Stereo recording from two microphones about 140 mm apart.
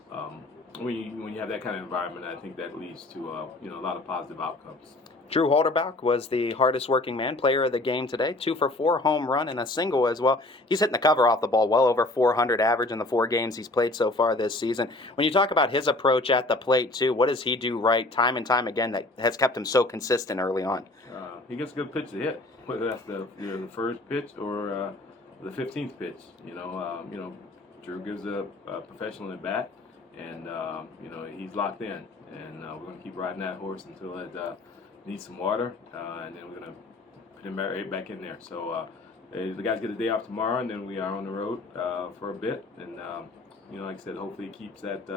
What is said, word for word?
um, when you when you have that kind of environment, I think that leads to uh, you know a lot of positive outcomes. Drew Holderbach was the hardest working man, player of the game today. Two for four, home run and a single as well. He's hitting the cover off the ball, well over four hundred average in the four games he's played so far this season. When you talk about his approach at the plate, too, what does he do right time and time again that has kept him so consistent early on? Uh, he gets a good pitch to hit, whether that's the, you know, the first pitch or uh, the fifteenth pitch. You know, um, you know, Drew gives a, a professional at bat, and um, you know he's locked in, and uh, we're going to keep riding that horse until it uh, needs some water, uh, and then we're going to put him right back in there. So uh, the guys get a day off tomorrow, and then we are on the road uh, for a bit, and um, you know, like I said, hopefully he keeps that. Uh,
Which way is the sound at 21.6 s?
10° left (ahead or behind).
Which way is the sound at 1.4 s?
10° left (ahead or behind).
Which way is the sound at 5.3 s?
45° left (ahead or behind).